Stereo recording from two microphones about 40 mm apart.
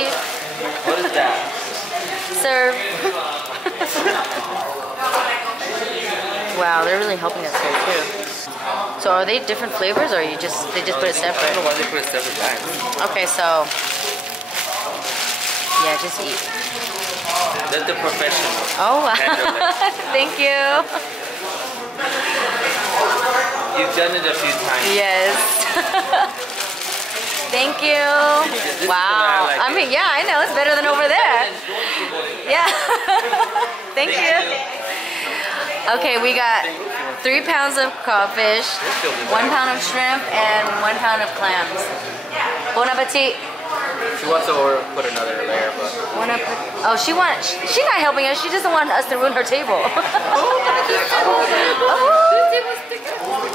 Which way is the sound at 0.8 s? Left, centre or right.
Centre.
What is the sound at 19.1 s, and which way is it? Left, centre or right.
A woman's voice, centre.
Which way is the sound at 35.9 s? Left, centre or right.
Centre.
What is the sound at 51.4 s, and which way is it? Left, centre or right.
A woman's voice, centre.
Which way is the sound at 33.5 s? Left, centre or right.
Centre.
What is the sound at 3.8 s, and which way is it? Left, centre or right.
Speech, centre.